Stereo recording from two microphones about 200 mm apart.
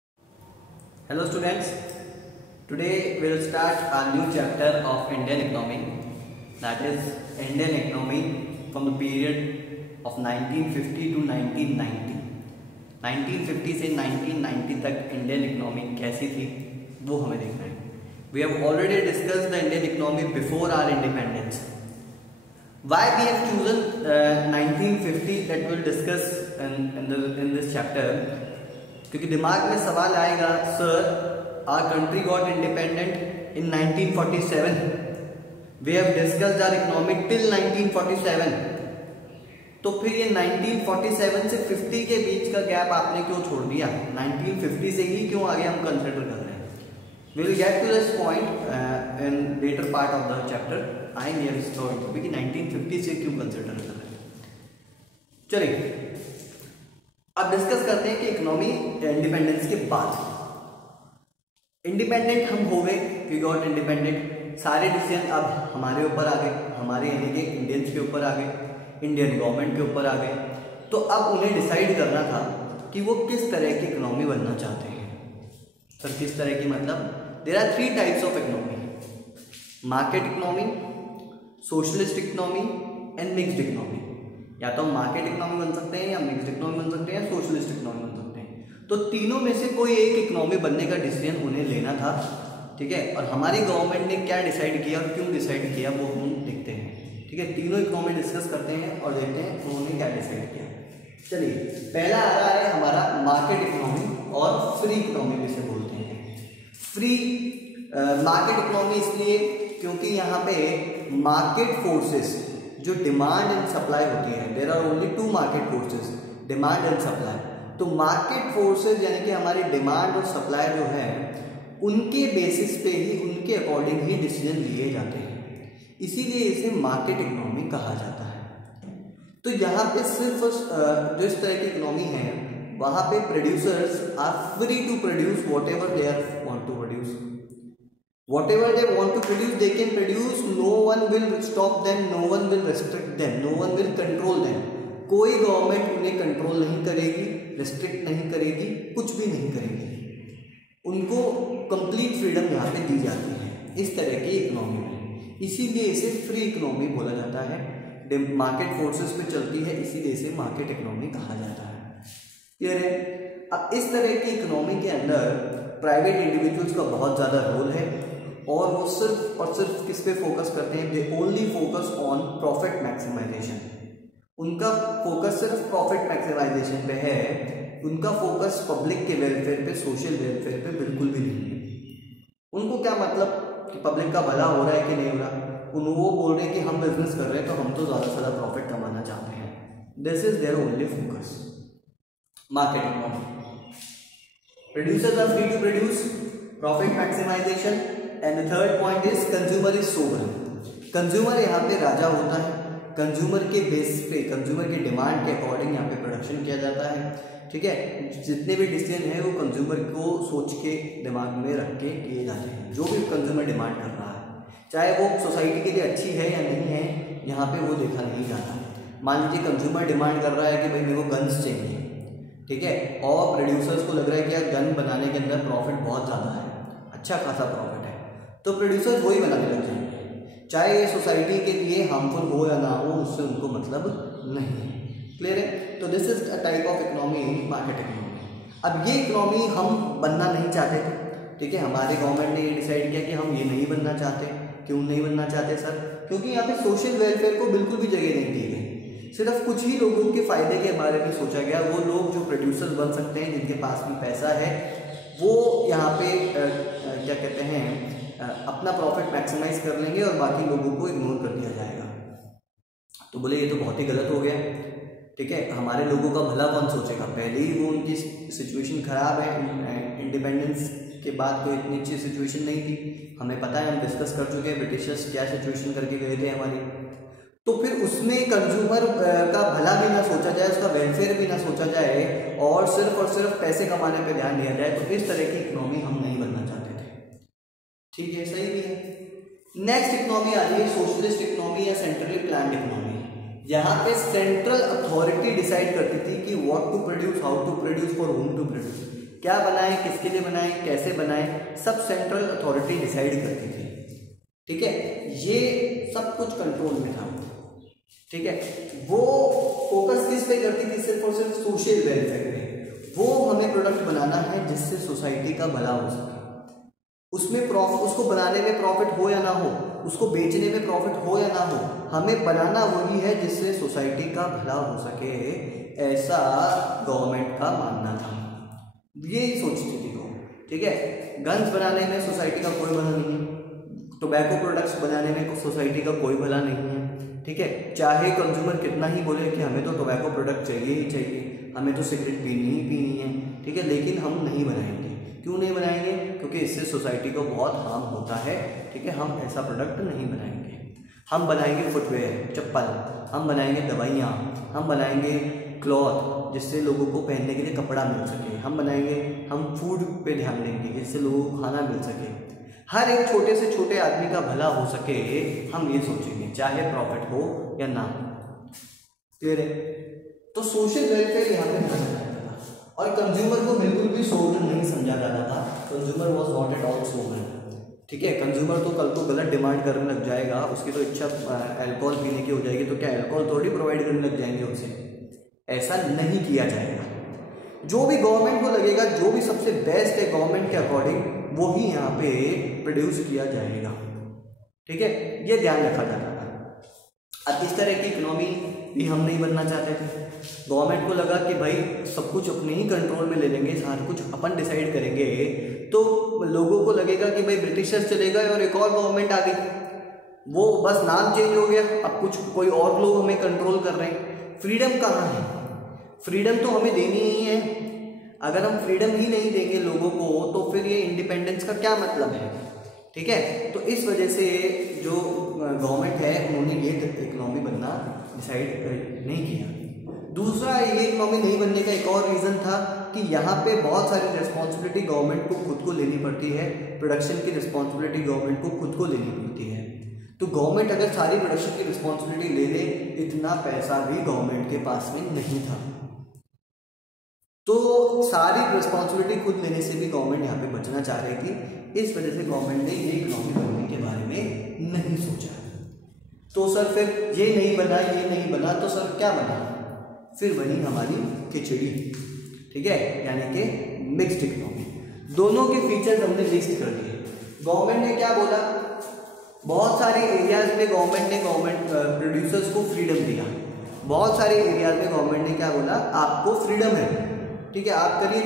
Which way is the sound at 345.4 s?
15° left (ahead or behind).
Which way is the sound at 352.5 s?
10° left (ahead or behind).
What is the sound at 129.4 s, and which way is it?
A man's voice, 20° left (ahead or behind).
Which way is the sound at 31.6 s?
10° left (ahead or behind).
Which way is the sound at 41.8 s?
10° left (ahead or behind).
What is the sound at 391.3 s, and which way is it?
A man's voice, 15° left (ahead or behind).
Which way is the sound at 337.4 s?
10° left (ahead or behind).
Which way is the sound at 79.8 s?
5° left (ahead or behind).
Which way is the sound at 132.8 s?
15° left (ahead or behind).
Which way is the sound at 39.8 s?
10° left (ahead or behind).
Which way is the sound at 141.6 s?
20° left (ahead or behind).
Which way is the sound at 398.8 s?
10° left (ahead or behind).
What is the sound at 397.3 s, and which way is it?
A man's voice, 15° left (ahead or behind).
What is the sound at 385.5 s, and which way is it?
A man's voice, 15° left (ahead or behind).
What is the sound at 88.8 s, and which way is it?
Speech, 5° left (ahead or behind).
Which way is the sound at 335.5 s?
10° left (ahead or behind).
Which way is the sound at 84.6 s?
10° left (ahead or behind).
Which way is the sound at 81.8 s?
5° left (ahead or behind).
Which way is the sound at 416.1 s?
10° left (ahead or behind).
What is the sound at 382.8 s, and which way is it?
A man's voice, 10° left (ahead or behind).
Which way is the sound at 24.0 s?
10° left (ahead or behind).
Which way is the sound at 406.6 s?
5° left (ahead or behind).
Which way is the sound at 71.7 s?
10° left (ahead or behind).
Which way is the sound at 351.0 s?
5° left (ahead or behind).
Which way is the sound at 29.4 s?
5° left (ahead or behind).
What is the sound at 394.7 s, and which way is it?
A man's voice, 10° left (ahead or behind).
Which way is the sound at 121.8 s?
20° left (ahead or behind).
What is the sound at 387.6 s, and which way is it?
A man's voice, 15° left (ahead or behind).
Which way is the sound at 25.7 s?
10° left (ahead or behind).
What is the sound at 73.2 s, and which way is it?
A man's voice, 10° left (ahead or behind).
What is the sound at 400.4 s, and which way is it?
A man's voice, 10° left (ahead or behind).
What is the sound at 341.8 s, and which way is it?
A man's voice, 15° left (ahead or behind).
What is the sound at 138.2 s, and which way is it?
A woman's voice, 15° left (ahead or behind).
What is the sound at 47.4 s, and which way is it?
A man's voice, 10° left (ahead or behind).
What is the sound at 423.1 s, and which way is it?
A man's voice, 5° left (ahead or behind).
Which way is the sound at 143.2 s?
20° left (ahead or behind).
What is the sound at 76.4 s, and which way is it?
Speech, 5° left (ahead or behind).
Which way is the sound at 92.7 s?
5° left (ahead or behind).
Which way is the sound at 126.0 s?
20° left (ahead or behind).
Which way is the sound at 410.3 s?
10° left (ahead or behind).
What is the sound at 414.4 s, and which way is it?
A man's voice, 10° left (ahead or behind).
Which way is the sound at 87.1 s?
10° left (ahead or behind).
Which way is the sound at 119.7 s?
20° left (ahead or behind).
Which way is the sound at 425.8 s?
15° left (ahead or behind).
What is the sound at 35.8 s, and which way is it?
A man's voice, 10° left (ahead or behind).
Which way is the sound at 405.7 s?
5° left (ahead or behind).